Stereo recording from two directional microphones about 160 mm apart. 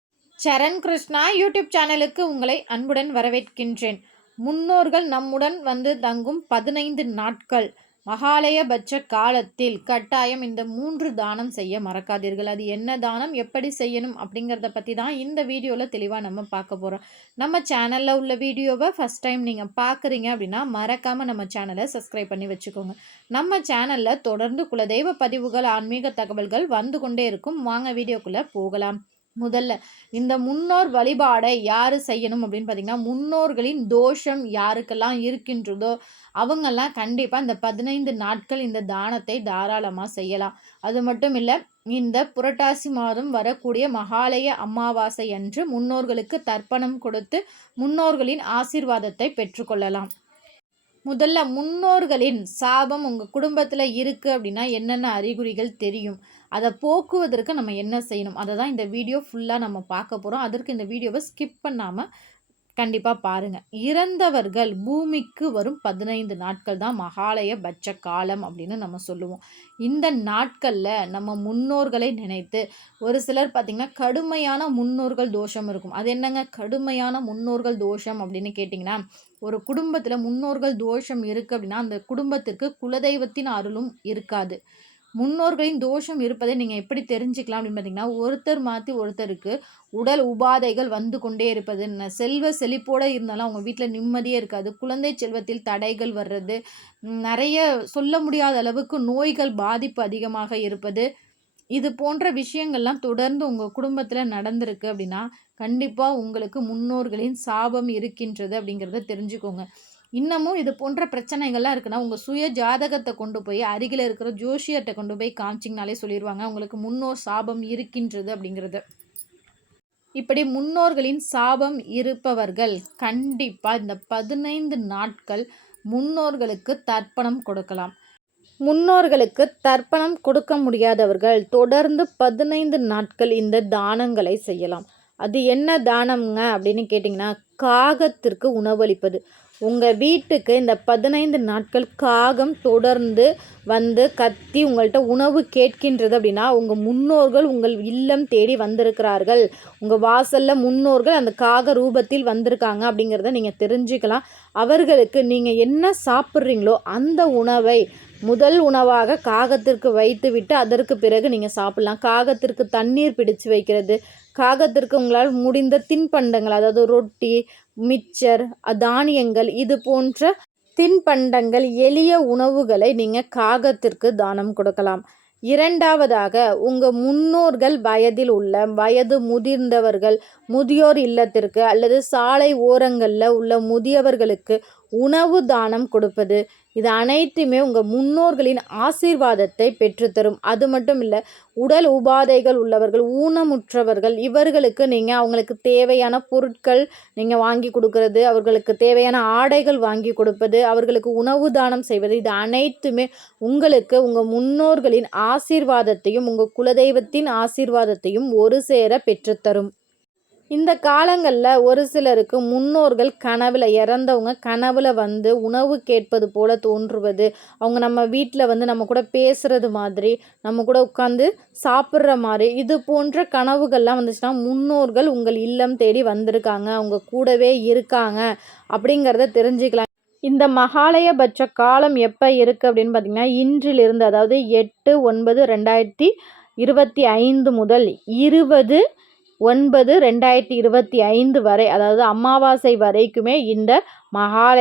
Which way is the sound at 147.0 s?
15° right (ahead or behind).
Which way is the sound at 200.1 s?
10° right (ahead or behind).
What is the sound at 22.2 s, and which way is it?
A woman's voice, 35° right (ahead or behind).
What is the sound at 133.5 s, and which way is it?
A woman's voice, 10° right (ahead or behind).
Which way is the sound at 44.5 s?
30° right (ahead or behind).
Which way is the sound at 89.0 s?
30° right (ahead or behind).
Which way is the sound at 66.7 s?
35° right (ahead or behind).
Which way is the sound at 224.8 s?
10° right (ahead or behind).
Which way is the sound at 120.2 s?
30° right (ahead or behind).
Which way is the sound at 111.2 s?
35° right (ahead or behind).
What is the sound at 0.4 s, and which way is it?
Speech, 35° right (ahead or behind).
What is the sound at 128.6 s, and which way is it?
Speech, 5° right (ahead or behind).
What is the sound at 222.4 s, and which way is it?
A woman's voice, 10° right (ahead or behind).